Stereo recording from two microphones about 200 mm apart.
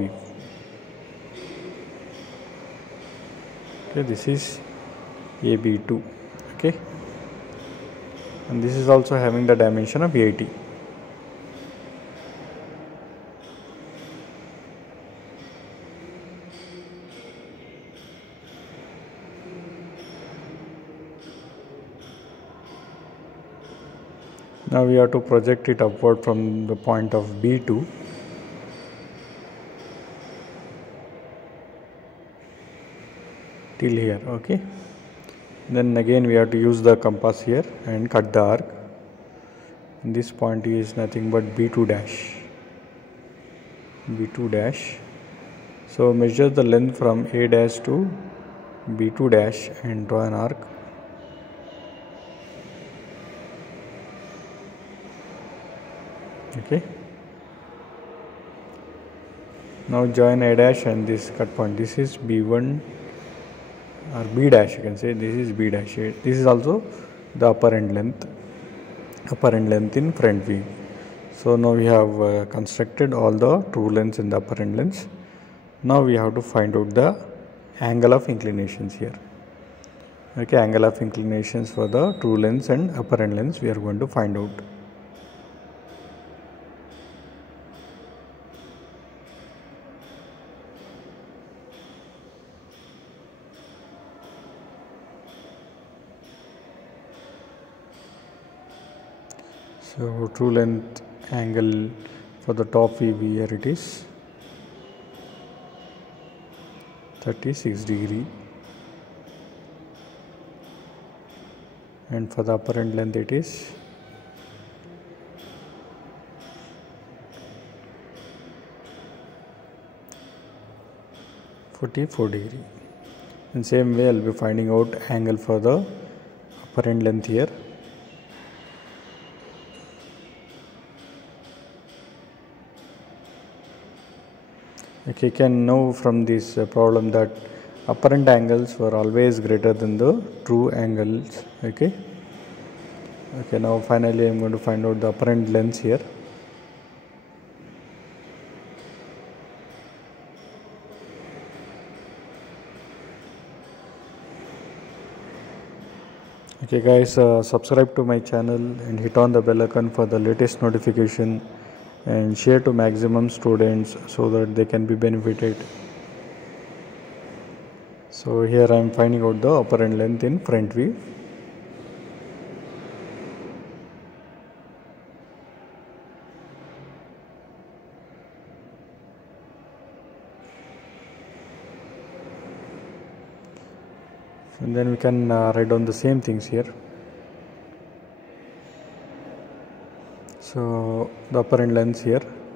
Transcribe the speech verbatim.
Okay, this is A B two. Okay, and this is also having the dimension of eighty. Now we have to project it upward from the point of B two. Till here. Okay, then again we have to use the compass here and cut the arc. And this point is nothing but B two dash. B two dash. So measure the length from A dash to B two dash and draw an arc. Okay, now join A dash and this cut point. This is B one or B dash, you can say this is B dash. This is also the upper end length, upper end length in front view. So now we have uh, constructed all the true lengths in the upper end lengths. Now we have to find out the angle of inclinations here. Okay, angle of inclinations for the true lengths and upper end lengths we are going to find out. So true length angle for the top view here it is thirty-six degree, and for the upper end length it is forty-four degree. In same way I will be finding out angle for the upper end length here. Okay, you can know from this uh, problem that apparent angles were always greater than the true angles. Okay. Okay, now finally I am going to find out the apparent lengths here. Okay guys, uh, subscribe to my channel and hit on the bell icon for the latest notification, and share to maximum students so that they can be benefited. So here I am finding out the upper end length in front view. And then we can uh, write down the same things here. So the upper end lengths here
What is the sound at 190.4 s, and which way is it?
A man's voice, 15° left (ahead or behind).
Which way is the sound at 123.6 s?
20° left (ahead or behind).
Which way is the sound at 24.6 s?
15° left (ahead or behind).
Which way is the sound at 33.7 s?
15° left (ahead or behind).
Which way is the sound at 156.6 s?
25° left (ahead or behind).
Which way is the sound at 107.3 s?
20° left (ahead or behind).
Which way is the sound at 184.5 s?
15° left (ahead or behind).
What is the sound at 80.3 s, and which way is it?
A man's voice, 15° left (ahead or behind).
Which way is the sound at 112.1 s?
20° left (ahead or behind).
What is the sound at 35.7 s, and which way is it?
A man's voice, 15° left (ahead or behind).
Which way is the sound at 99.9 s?
20° left (ahead or behind).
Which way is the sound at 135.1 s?
20° left (ahead or behind).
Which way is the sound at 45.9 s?
10° left (ahead or behind).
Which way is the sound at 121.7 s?
20° left (ahead or behind).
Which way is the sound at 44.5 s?
15° left (ahead or behind).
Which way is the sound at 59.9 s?
10° left (ahead or behind).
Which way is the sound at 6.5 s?
15° left (ahead or behind).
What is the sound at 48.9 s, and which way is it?
Speech, 15° left (ahead or behind).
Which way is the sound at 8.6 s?
15° left (ahead or behind).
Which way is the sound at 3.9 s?
15° left (ahead or behind).